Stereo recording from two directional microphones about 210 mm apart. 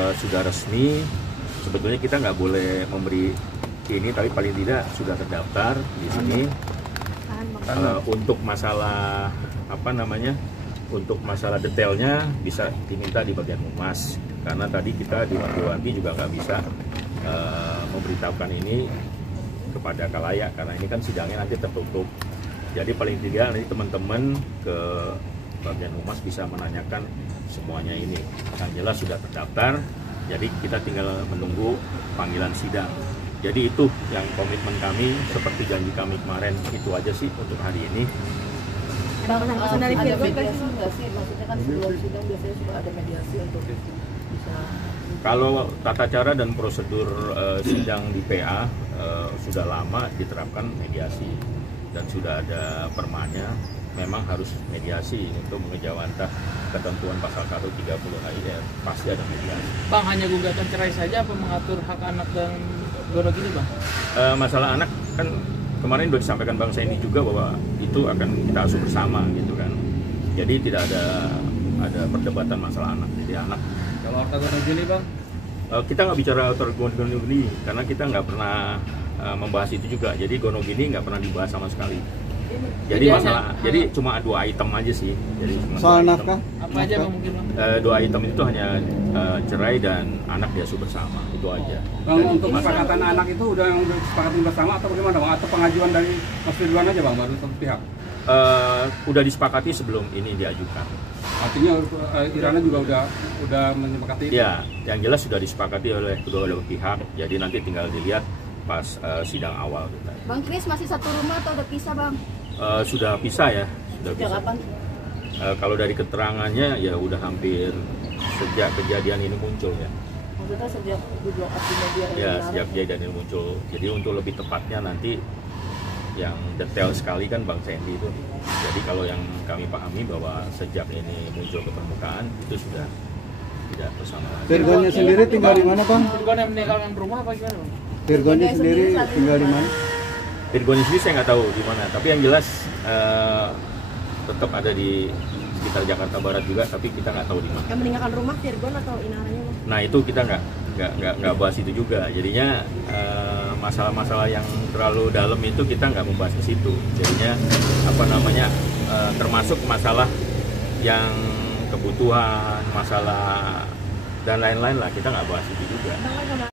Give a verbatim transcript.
uh, sudah resmi. Sebetulnya kita nggak boleh memberi ini, tapi paling tidak sudah terdaftar di sini. Uh, untuk masalah apa namanya, untuk masalah detailnya bisa diminta di bagian humas, karena tadi kita di wanti-wanti juga nggak bisa uh, memberitahukan ini kepada khalayak, karena ini kan sidangnya nanti tertutup. Jadi paling tidak nanti teman-teman ke bagian humas bisa menanyakan semuanya ini. Yang jelas sudah terdaftar, jadi kita tinggal menunggu panggilan sidang. Jadi itu yang komitmen kami, seperti janji kami kemarin, itu aja sih untuk hari ini. Bang, uh, dari ada mediasi nggak sih? Maksudnya kan sebelum sidang biasanya suka ada mediasi untuk bisa... Kalau tata cara dan prosedur uh, sidang di P A uh, sudah lama diterapkan mediasi. Dan sudah ada permanya, memang harus mediasi untuk mengejawantah ketentuan pasal seratus tiga puluh H I R, pasti ada mediasi. Bang, hanya gugatan cerai saja apa mengatur hak anak dan gorok ini, Bang? E, masalah anak kan kemarin sudah disampaikan Bang Saini juga bahwa itu akan kita asuh bersama gitu kan. Jadi tidak ada ada perdebatan masalah anak. Jadi anak. Kalau ortogonogeni, Bang? E, kita nggak bicara ortogonogeni karena kita nggak pernah e, membahas itu juga. Jadi gonogeni nggak pernah dibahas sama sekali. Jadi biasa, masalah, uh, jadi cuma dua item aja sih. Jadi soal nafkah? Apa aja Bang mungkin Bang? Uh, dua item itu hanya uh, cerai dan anak diasuh bersama, itu aja. Bang, dan untuk kesepakatan anak itu udah yang udah disepakati bersama atau bagaimana Bang? Atau pengajuan dari Mas Ridwan aja Bang, baru satu pihak? Uh, udah disepakati sebelum ini diajukan. Artinya uh, Irana juga udah udah menyepakati itu? Ya, yang jelas sudah disepakati oleh kedua belah pihak. Jadi nanti tinggal dilihat pas uh, sidang awal kita. Bang Kris masih satu rumah atau udah pisah Bang? Uh, sudah pisah ya, sudah pisah. Kapan? Uh, kalau dari keterangannya ya udah hampir sejak kejadian ini muncul ya. Maksudnya sejak di blow up di media? Ya, sejak kejadian ini muncul. Jadi untuk lebih tepatnya nanti yang detail sekali kan Bang Sandy itu. Jadi kalau yang kami pahami bahwa sejak ini muncul ke permukaan itu sudah tidak bersama lagi. Virgonnya sendiri tinggal di mana Bang? Virgon yang meninggalkan rumah apa gimana Bang? Virgonnya sendiri tinggal di mana? Virgonnya sendiri saya nggak tahu di mana, tapi yang jelas uh, tetap ada di sekitar Jakarta Barat juga, tapi kita nggak tahu di mana. Yang meninggalkan rumah Virgon atau inaranya Bang? Nah itu kita nggak nggak nggak nggak bahas itu juga, jadinya masalah-masalah uh, yang terlalu dalam itu kita nggak membahas ke situ, jadinya apa namanya uh, termasuk masalah yang kebutuhan, masalah dan lain-lain lah kita nggak bahas itu juga.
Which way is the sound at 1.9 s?
10° left (ahead or behind).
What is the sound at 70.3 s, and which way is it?
Speech, 15° left (ahead or behind).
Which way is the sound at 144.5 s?
15° left (ahead or behind).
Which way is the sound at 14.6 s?
15° left (ahead or behind).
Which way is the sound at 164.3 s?
15° left (ahead or behind).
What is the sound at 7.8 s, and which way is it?
Speech, 15° left (ahead or behind).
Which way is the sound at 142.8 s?
15° left (ahead or behind).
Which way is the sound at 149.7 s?
10° left (ahead or behind).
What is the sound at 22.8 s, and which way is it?
Speech, 15° left (ahead or behind).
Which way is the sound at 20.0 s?
15° left (ahead or behind).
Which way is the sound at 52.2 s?
15° left (ahead or behind).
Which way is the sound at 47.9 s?
15° left (ahead or behind).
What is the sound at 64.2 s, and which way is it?
Speech, 10° left (ahead or behind).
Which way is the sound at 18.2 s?
15° left (ahead or behind).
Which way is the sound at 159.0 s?
15° left (ahead or behind).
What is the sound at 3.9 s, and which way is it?
Speech, 10° left (ahead or behind).